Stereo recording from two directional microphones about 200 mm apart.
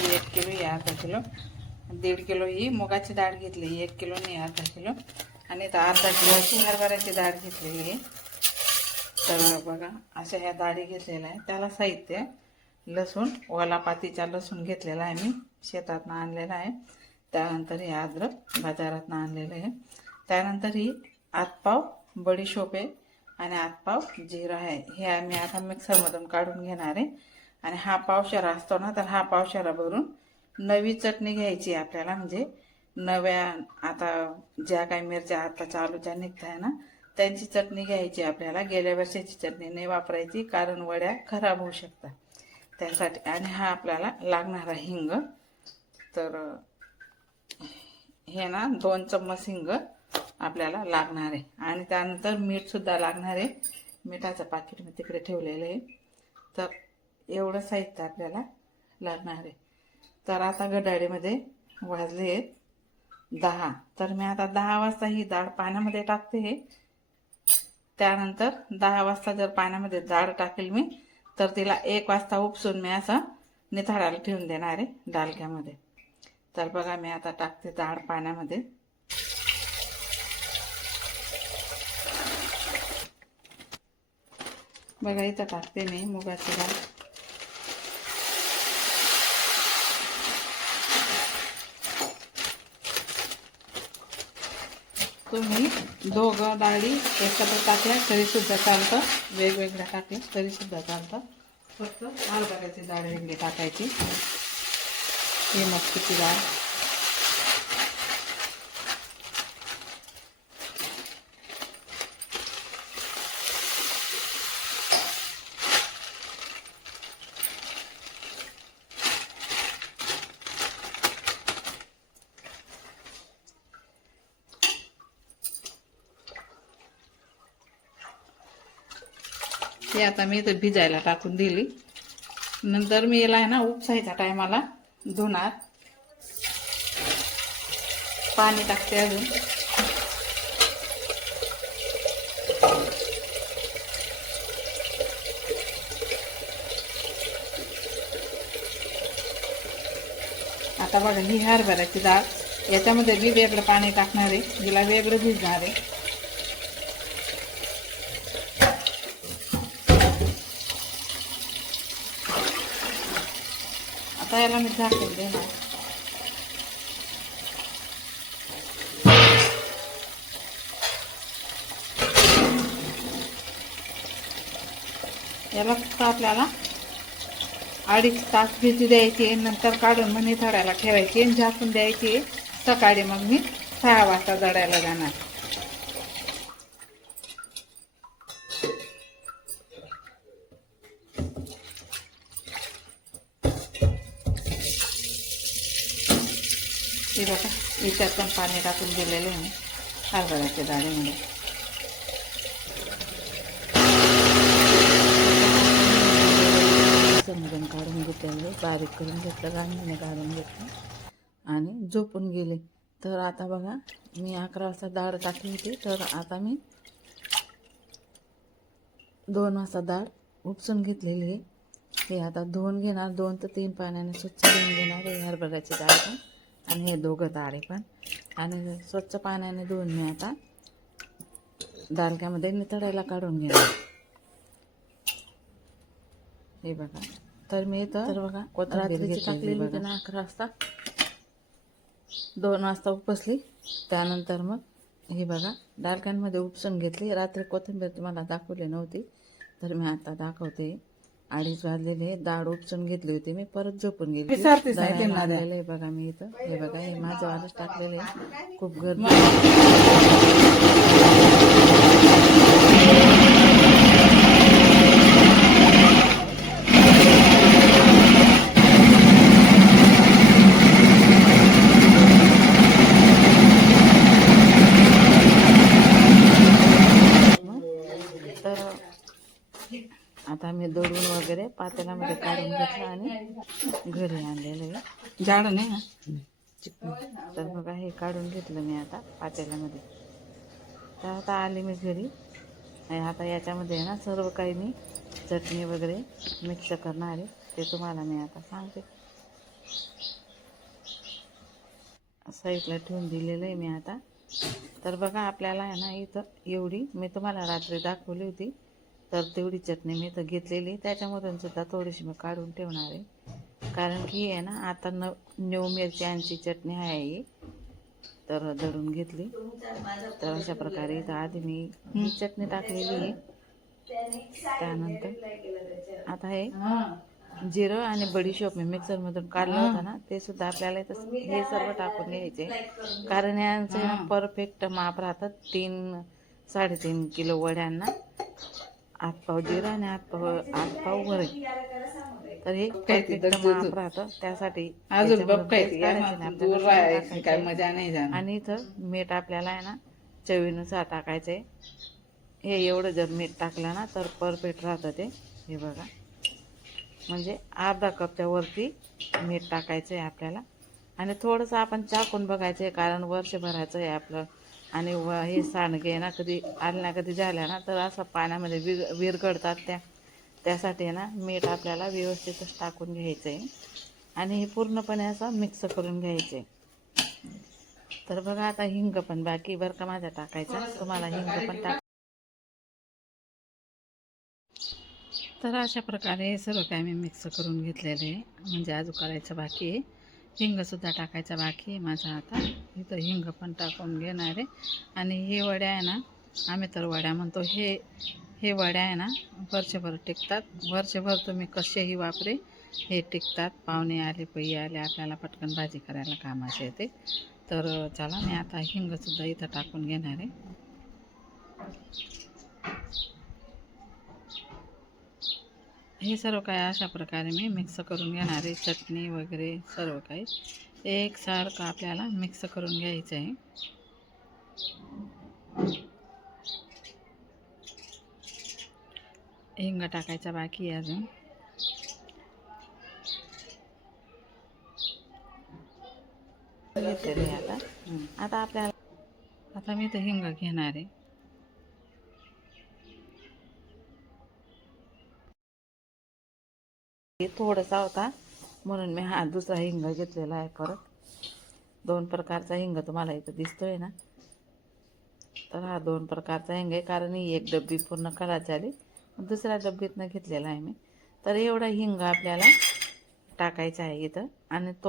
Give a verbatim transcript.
एक किलो ही अर्धा किलो दीड किलो ही मुगाची डाळ घेतली एक किलो नाही अर्धा किलो आणि तर अर्धा किलोची हरभऱ्याची डाळ घेतलेली आहे तर बघा अशा ह्या डाळी घेतलेल्या आहे त्याला साहित्य लसूण ओला पातीचा लसूण घेतलेला आहे मी शेतातून आणलेला आहे त्यानंतर हे अद्रक बाजारातून आणलेलं आहे त्यानंतर ही आतपाव बडीशोप आहे आणि आतपाव जिरा आहे हे आम्ही आता मिक्सरमधून काढून घेणार आहे आणि हा पावशेर असतो ना तर हा पावशेरा भरून नवी चटणी घ्यायची आपल्याला म्हणजे नव्या आता ज्या काही मिरच्या आता चालू ज्या निघत आहे ना त्यांची चटणी घ्यायची आपल्याला गेल्या वर्षाची चटणी नाही वापरायची कारण वड्या खराब होऊ शकतात त्यासाठी आणि हा आपल्याला लागणारा हिंग तर हे ना दोन चम्मच हिंग आपल्याला लागणार आहे आणि त्यानंतर मीठ सुद्धा लागणार आहे मिठाचं पाकिट मी तिकडे ठेवलेलं आहे तर एवढं साहित्य आपल्याला लागणार आहे तर आता गडाडीमध्ये वाजले दहा तर मी आता दहा वाजता ही डाळ पाण्यामध्ये टाकते हे त्यानंतर दहा वाजता जर पाण्यामध्ये डाळ टाकेल मी तर तिला एक वाजता उपसून मी असं निथाळाला ठेवून देणार आहे डालक्यामध्ये तर बघा मी आता टाकते डाळ पाण्यामध्ये बघा इथं टाकते मी मुगाची डाळ तुम्ही दोघं डाळी एकत्र टाकल्या तरी सुद्धा चालतं वेगवेगळ्या टाकल्या तरी सुद्धा चालतं फक्त हरभऱ्याची डाळ वेगळी टाकायची ही मटकीची डाळ हे आता मी इथं भिजायला टाकून दिली नंतर मी याला आहे ना उपसायच्या टायमाला धुणार पाणी टाकते अजून आता बघा ही हरभऱ्याची डाळ याच्यामध्ये मी वेगळं पाणी टाकणार आहे हिला वेगळं भिजणार आहे आता याला मी झाकून देणार याला फक्त आपल्याला अडीच तास भिजू द्यायची नंतर काढून मग निथळायला ठेवायची आणि झाकून द्यायची सकाळी मग मी सहा वाजता दळायला जाणार हे बघा याच्यात पण पाणी टाकून दिलेले आहे हरभऱ्याच्या डाळीमध्ये समजून काढून घेतलेलं बारीक करून घेतलं गांडीने काढून घेतलं आणि झोपून गेले तर आता बघा मी अकरा वाजता डाळ टाकली होती तर आता मी दोन वाजता डाळ उपसून घेतलेली आहे हे आता धुवून घेणार दोन ते तीन पाण्याने स्वच्छ धुवून घेणार हे हरभऱ्याची डाळ पण आणि हे दोघं डाळे पण आणि स्वच्छ पाण्याने धुवून मी आता डालक्यामध्ये नितळायला काढून घेणार हे बघा तर मी तर बघा रात्रीची टाकलेली होती ना अकरा वाजता दोन वाजता उपसली. त्यानंतर मग हे बघा डालक्यांमध्ये उपसून घेतली. रात्री कोथिंबीर तुम्हाला दाखवली नव्हती तर मी आता दाखवते. अडीच वाजलेले डाळ उपसून घेतली होती मी, परत झोपून गेली. आहे बघा मी इथं, हे बघा हे माझं वालच टाकलेलं आहे. खूप गर्दी आता मी दळून वगैरे पातेल्यामध्ये काढून घेतलं आणि घरी आणलेलं आहे. जाड नाही ना चिकन, तर बघा हे काढून घेतलं मी आता पातेल्यामध्ये. तर आता आले मी घरी. आता याच्यामध्ये आहे ना सर्व काही मी चटणी वगैरे मिक्स करणार आहे, ते तुम्हाला मी आता सांगते. साईडला ठेवून दिलेलं आहे मी आता. तर बघा आपल्याला आहे ना इथं एवढी मी तुम्हाला रात्री दाखवली होती, तर तेवढी चटणी मी इथं घेतलेली. त्याच्यामधून सुद्धा थोडीशी मी काढून ठेवणार आहे, कारण की आहे ना आता न न्यू मिरच्यांची चटणी आहे तर दळून घेतली. तर अशा प्रकारे इथं आधी मी ही चटणी टाकलेली आहे. त्यानंतर आता हे जिरं आणि बडीशोप मी मिक्सरमधून काढलं होतं ना, ते सुद्धा आपल्याला इथं हे सर्व टाकून घ्यायचे, कारण यांचे परफेक्ट माप राहतात. तीन साडेतीन किलो वड्यांना आठ पाव जिरं आणि आठ पाव आठ पाव वरे, तर हे परफेक्ट माप राहतं. त्यासाठी आणि इथं मीठ आपल्याला आहे ना चवीनुसार टाकायचंय. हे एवढं जर मीठ टाकलं ना तर परफेक्ट राहतं ते. हे बघा म्हणजे अर्धा कपच्या वरती मीठ टाकायचं आहे आपल्याला. आणि थोडंसं आपण चाकून बघायचं आहे, कारण वर्षभराचं आहे आपलं. आणि व हे सांडगे ना कधी आल्या ना कधी झाल्या ना तर असं पाण्यामध्ये विर विरघडतात त्या त्यासाठी ना मीठ आपल्याला व्यवस्थितच टाकून घ्यायचं आहे आणि हे पूर्णपणे असं मिक्स करून घ्यायचं आहे. तर बघा आता हिंग पण बाकी बरं का माझा टाकायचा, तुम्हाला हिंग पण टाक. तर अशा प्रकारे सर्व काय मी मिक्स करून घेतलेलं आहे, म्हणजे अजून करायचं बाकी आहे. हिंगसुद्धा टाकायचा बाकी आहे माझा. आता इथं हिंग पण टाकून घेणार आहे. आणि हे वड्या आहे ना, आम्ही तर वड्या म्हणतो, हे हे वड्या आहे ना वर्षभर टिकतात. वर्षभर तुम्ही कसेही वापरे हे टिकतात. पाहुणे आले पै आले आपल्याला पटकन भाजी करायला कामाचे येते. तर चला मी आता हिंगसुद्धा इथं टाकून घेणार आहे. हे सर्व काय अशा प्रकारे मी मिक्स करून घेणार आहे. चटणी वगैरे सर्व काही एकसारखं आपल्याला मिक्स करून घ्यायचं आहे. हिंग टाकायचा बाकी आहे अजून. आता आता आपल्याला आता मी तर हिंग घेणार आहे. थोडासा होता म्हणून मी हा दुसरा हिंग घेतलेला आहे. परत दोन प्रकारचा हिंग तुम्हाला इथं दिसतोय ना, तर हा दोन प्रकारचा हिंग आहे, कारण ही एक डब्बी पूर्ण खराब झाली, दुसऱ्या डब्बीतनं घेतलेला आहे मी. तर एवढा हिंग आपल्याला टाकायचा आहे इथं. आणि तो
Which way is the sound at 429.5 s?
5° left (ahead or behind).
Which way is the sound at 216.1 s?
15° right (ahead or behind).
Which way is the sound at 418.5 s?
5° left (ahead or behind).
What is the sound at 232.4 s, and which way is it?
A woman's voice, 20° right (ahead or behind).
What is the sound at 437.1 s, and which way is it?
A woman's voice, 10° right (ahead or behind).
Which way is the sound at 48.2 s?
5° right (ahead or behind).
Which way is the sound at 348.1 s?
5° right (ahead or behind).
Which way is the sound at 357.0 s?
10° right (ahead or behind).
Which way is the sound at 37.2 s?
5° right (ahead or behind).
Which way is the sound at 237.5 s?
20° right (ahead or behind).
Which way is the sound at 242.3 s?
10° right (ahead or behind).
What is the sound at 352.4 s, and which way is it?
Speech, 5° right (ahead or behind).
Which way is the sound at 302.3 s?
10° right (ahead or behind).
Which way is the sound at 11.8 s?
5° right (ahead or behind).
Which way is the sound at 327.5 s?
5° right (ahead or behind).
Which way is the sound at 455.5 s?
5° right (ahead or behind).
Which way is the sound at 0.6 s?
5° right (ahead or behind).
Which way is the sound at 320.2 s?
10° right (ahead or behind).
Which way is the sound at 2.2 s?
5° right (ahead or behind).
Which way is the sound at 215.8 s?
Centre (ahead or behind).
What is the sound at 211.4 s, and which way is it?
Speech, 20° right (ahead or behind).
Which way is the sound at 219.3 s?
15° right (ahead or behind).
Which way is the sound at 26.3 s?
5° right (ahead or behind).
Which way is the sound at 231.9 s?
20° right (ahead or behind).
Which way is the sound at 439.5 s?
Centre (ahead or behind).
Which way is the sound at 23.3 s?
15° right (ahead or behind).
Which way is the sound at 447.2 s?
5° right (ahead or behind).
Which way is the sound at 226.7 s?
20° right (ahead or behind).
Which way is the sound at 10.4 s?
15° right (ahead or behind).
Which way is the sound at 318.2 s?
10° right (ahead or behind).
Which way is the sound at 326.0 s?
5° right (ahead or behind).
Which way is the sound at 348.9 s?
5° right (ahead or behind).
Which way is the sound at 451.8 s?
10° right (ahead or behind).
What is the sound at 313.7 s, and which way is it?
Speech, 10° right (ahead or behind).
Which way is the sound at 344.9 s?
35° left (ahead or behind).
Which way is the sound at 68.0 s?
5° right (ahead or behind).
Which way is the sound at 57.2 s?
15° right (ahead or behind).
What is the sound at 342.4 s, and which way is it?
Speech, 10° right (ahead or behind).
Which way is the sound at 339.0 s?
10° right (ahead or behind).